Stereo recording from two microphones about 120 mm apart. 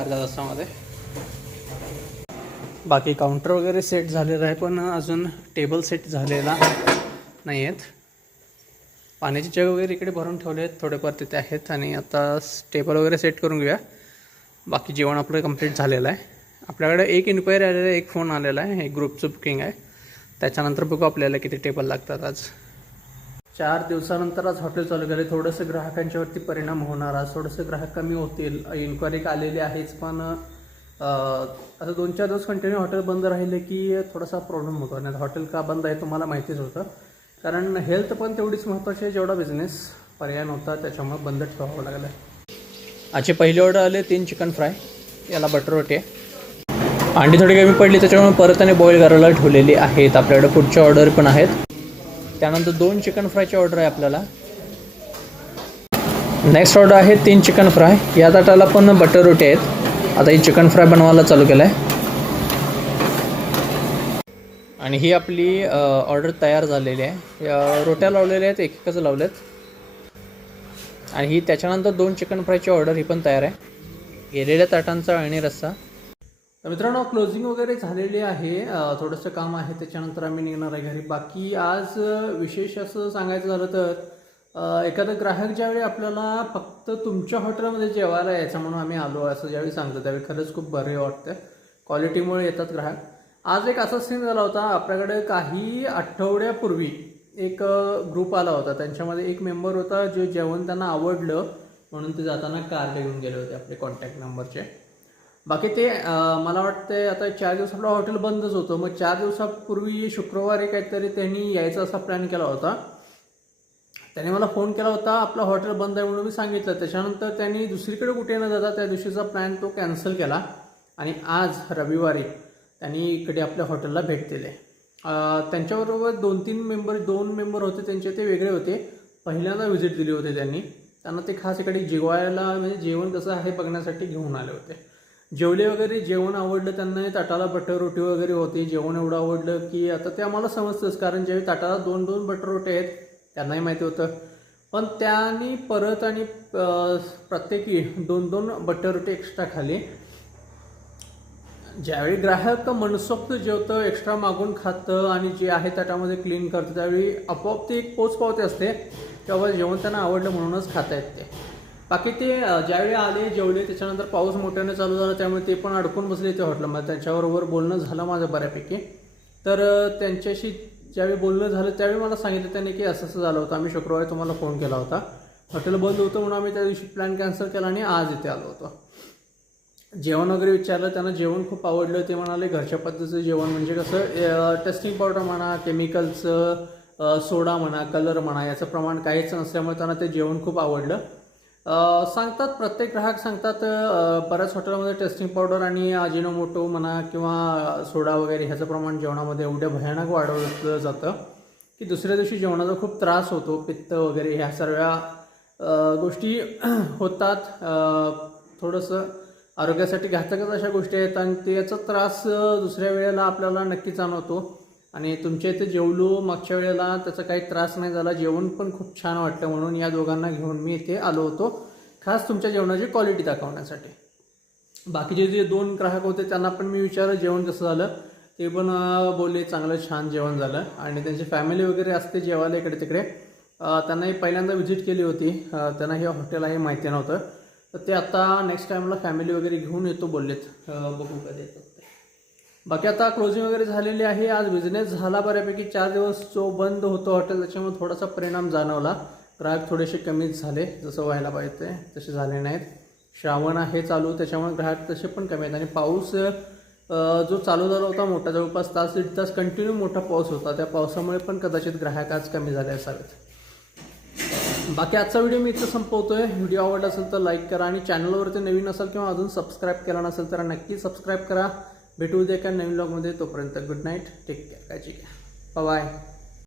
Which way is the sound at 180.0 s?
30° left (ahead or behind).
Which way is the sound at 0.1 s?
Centre (ahead or behind).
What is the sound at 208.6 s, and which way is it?
Speech, 40° left (ahead or behind).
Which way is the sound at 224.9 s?
45° left (ahead or behind).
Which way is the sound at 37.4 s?
30° left (ahead or behind).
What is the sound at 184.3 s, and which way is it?
Speech, 35° left (ahead or behind).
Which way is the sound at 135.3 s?
25° left (ahead or behind).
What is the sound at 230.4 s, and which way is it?
A man's voice, 40° left (ahead or behind).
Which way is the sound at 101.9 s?
45° left (ahead or behind).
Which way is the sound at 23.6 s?
20° left (ahead or behind).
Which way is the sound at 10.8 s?
30° left (ahead or behind).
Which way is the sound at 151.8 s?
30° left (ahead or behind).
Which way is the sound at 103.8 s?
35° left (ahead or behind).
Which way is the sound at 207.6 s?
40° left (ahead or behind).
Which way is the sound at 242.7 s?
40° left (ahead or behind).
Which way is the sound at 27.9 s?
35° left (ahead or behind).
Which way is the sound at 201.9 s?
35° left (ahead or behind).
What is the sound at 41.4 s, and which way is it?
Speech, 20° left (ahead or behind).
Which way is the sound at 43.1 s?
Centre (ahead or behind).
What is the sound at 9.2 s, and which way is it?
Speech, 15° left (ahead or behind).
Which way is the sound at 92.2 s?
30° left (ahead or behind).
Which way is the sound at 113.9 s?
35° left (ahead or behind).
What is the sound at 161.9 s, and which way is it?
Speech, 40° left (ahead or behind).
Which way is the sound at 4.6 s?
10° left (ahead or behind).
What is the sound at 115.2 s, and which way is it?
Speech, 30° left (ahead or behind).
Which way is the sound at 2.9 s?
20° left (ahead or behind).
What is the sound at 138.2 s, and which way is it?
Speech, 35° left (ahead or behind).